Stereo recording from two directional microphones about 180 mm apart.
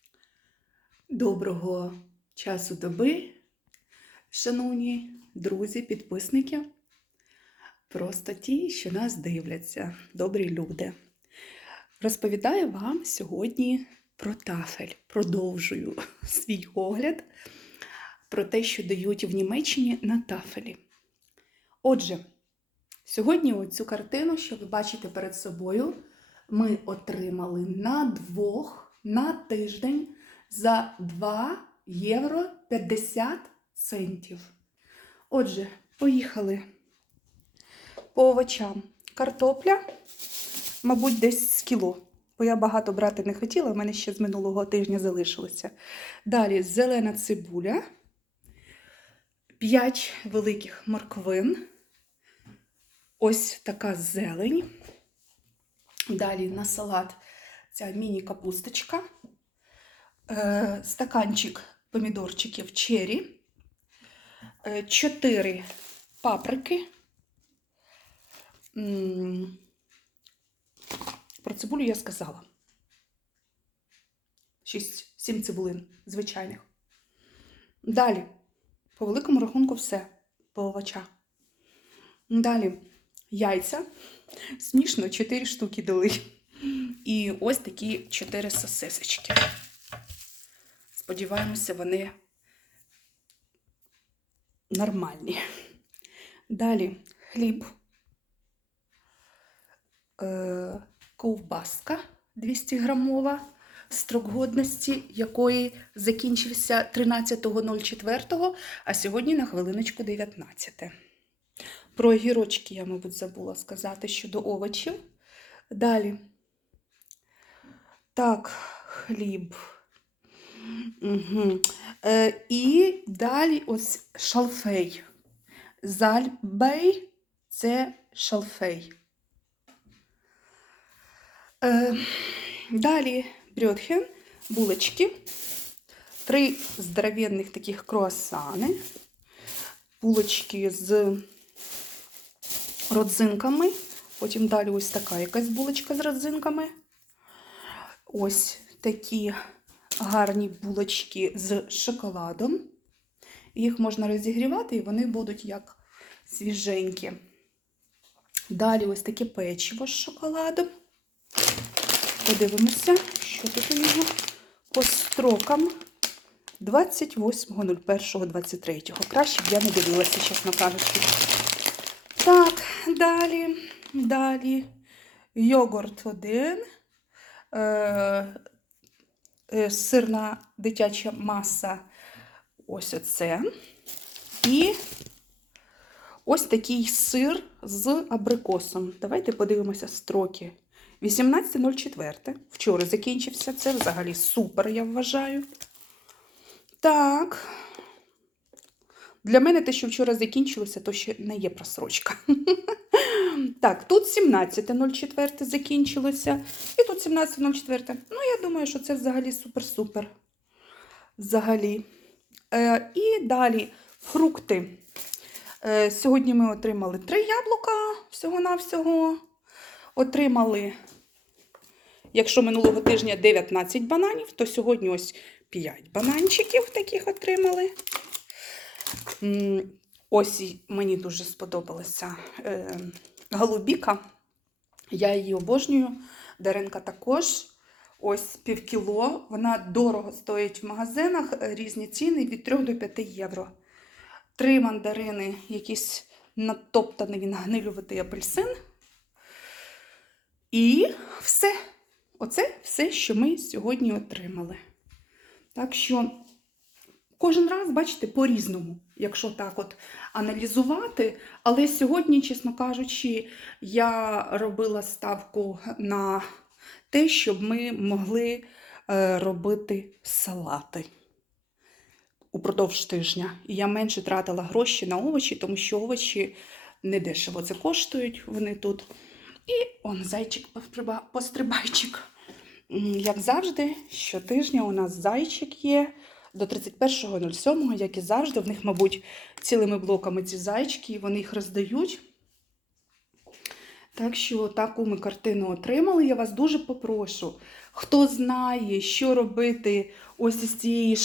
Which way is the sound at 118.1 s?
Centre (ahead or behind).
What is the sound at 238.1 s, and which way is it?
A woman's voice, 10° left (ahead or behind).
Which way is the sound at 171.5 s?
50° right (ahead or behind).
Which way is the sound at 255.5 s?
10° left (ahead or behind).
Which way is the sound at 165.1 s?
5° right (ahead or behind).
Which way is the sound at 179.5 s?
Centre (ahead or behind).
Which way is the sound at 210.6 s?
Centre (ahead or behind).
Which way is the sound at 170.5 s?
5° left (ahead or behind).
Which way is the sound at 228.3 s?
Centre (ahead or behind).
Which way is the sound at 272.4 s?
10° right (ahead or behind).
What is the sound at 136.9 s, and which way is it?
Speech, centre (ahead or behind).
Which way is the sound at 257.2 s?
10° left (ahead or behind).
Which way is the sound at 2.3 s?
10° left (ahead or behind).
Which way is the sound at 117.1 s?
Centre (ahead or behind).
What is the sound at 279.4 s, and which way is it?
A woman's voice, 5° right (ahead or behind).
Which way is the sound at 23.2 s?
Centre (ahead or behind).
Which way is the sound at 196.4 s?
Centre (ahead or behind).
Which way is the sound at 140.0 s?
5° right (ahead or behind).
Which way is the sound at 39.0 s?
5° left (ahead or behind).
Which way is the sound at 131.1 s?
Centre (ahead or behind).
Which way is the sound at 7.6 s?
5° left (ahead or behind).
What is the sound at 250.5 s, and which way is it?
A woman's voice, centre (ahead or behind).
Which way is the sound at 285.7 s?
25° left (ahead or behind).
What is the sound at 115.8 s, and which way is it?
Speech, 5° left (ahead or behind).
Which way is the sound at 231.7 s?
5° right (ahead or behind).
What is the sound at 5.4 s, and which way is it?
Speech, 5° left (ahead or behind).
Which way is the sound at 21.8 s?
10° right (ahead or behind).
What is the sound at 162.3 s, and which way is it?
A woman's voice, centre (ahead or behind).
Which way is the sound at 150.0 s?
Centre (ahead or behind).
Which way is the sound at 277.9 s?
5° right (ahead or behind).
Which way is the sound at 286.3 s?
Centre (ahead or behind).